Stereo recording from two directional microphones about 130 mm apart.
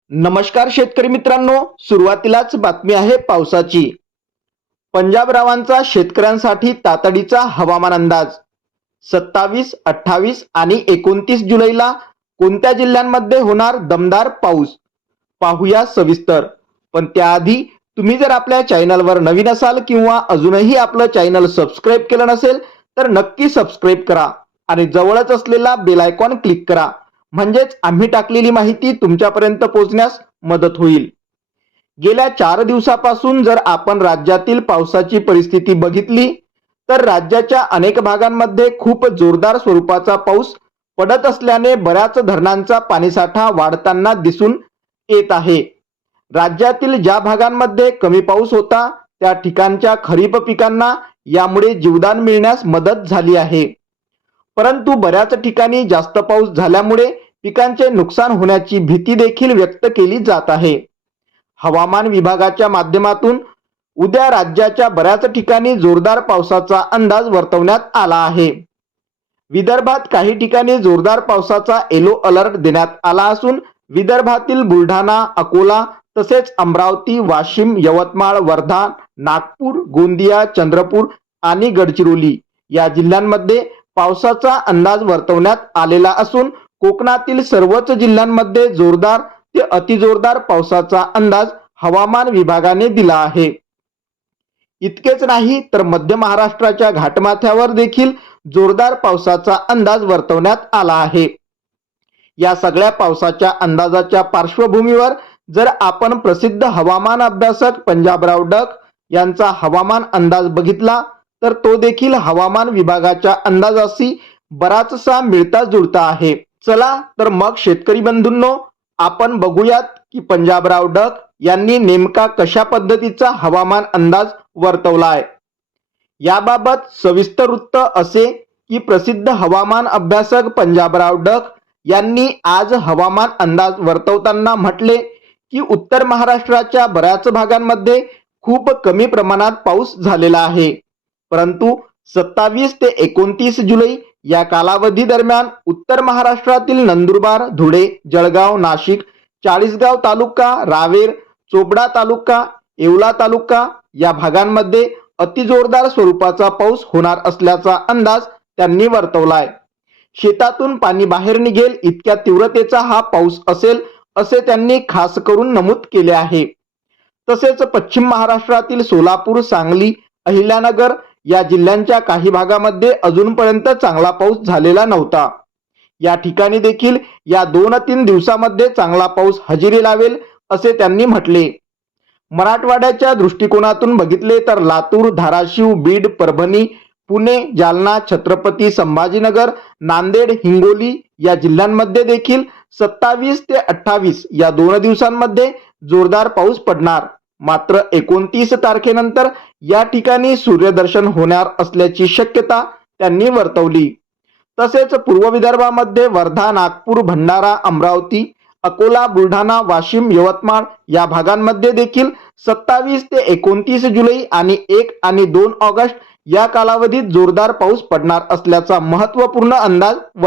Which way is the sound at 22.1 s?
30° right (ahead or behind).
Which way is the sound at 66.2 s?
25° right (ahead or behind).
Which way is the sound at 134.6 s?
30° right (ahead or behind).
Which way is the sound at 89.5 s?
30° right (ahead or behind).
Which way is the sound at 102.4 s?
30° right (ahead or behind).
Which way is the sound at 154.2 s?
25° right (ahead or behind).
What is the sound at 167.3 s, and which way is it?
A man's voice, 25° right (ahead or behind).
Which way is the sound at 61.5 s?
25° right (ahead or behind).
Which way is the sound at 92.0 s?
25° right (ahead or behind).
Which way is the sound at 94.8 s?
30° right (ahead or behind).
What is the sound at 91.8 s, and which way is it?
A man's voice, 30° right (ahead or behind).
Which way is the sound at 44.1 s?
25° right (ahead or behind).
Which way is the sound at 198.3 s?
25° right (ahead or behind).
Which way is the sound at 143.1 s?
30° right (ahead or behind).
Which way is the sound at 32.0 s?
25° right (ahead or behind).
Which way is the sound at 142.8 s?
50° right (ahead or behind).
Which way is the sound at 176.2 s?
30° right (ahead or behind).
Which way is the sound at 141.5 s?
25° right (ahead or behind).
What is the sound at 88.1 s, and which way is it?
Speech, 30° right (ahead or behind).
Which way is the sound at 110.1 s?
30° right (ahead or behind).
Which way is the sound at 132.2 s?
25° right (ahead or behind).